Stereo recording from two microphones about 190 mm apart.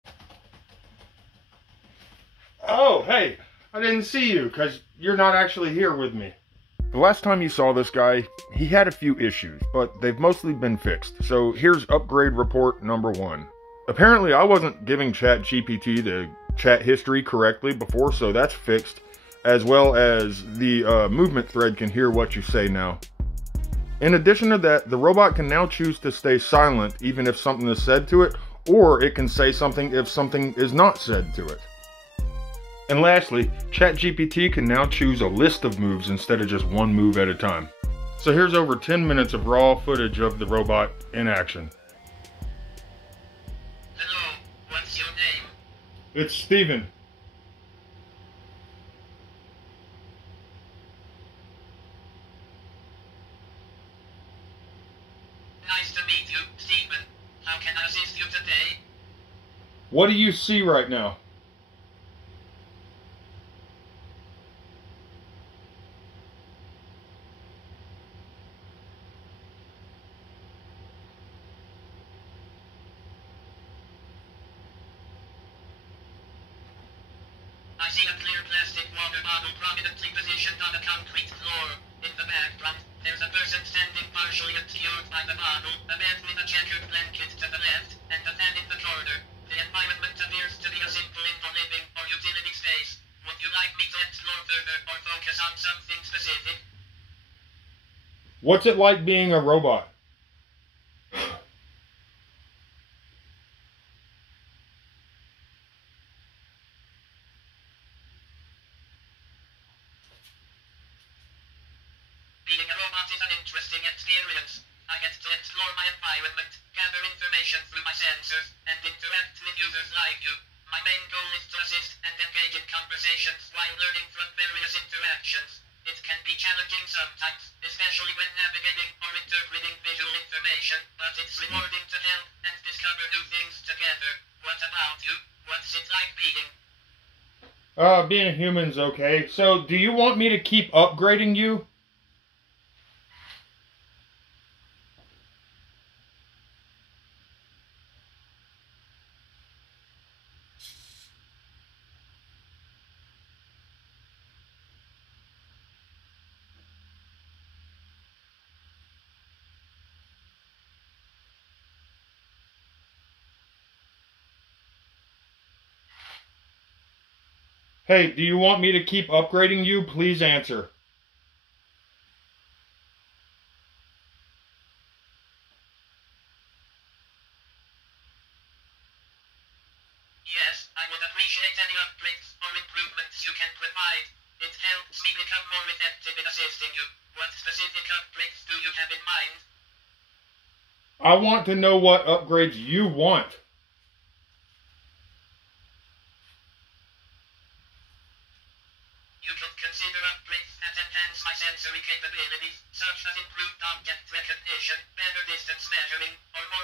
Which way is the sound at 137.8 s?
35° left (ahead or behind).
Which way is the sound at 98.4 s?
30° left (ahead or behind).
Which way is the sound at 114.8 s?
5° right (ahead or behind).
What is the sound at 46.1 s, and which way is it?
Speech, 40° left (ahead or behind).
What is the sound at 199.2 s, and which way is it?
Music, 5° right (ahead or behind).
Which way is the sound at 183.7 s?
5° right (ahead or behind).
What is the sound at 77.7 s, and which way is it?
Speech, 5° right (ahead or behind).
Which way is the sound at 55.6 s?
5° right (ahead or behind).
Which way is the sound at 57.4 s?
Centre (ahead or behind).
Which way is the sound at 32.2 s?
Centre (ahead or behind).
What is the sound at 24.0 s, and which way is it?
Speech, 15° left (ahead or behind).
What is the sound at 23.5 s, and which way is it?
Music, centre (ahead or behind).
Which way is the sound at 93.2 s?
5° right (ahead or behind).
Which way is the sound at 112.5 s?
5° right (ahead or behind).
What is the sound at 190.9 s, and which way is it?
Speech, 40° left (ahead or behind).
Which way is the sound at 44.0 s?
5° right (ahead or behind).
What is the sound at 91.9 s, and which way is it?
Music, 5° right (ahead or behind).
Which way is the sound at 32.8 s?
Centre (ahead or behind).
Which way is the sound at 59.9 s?
30° left (ahead or behind).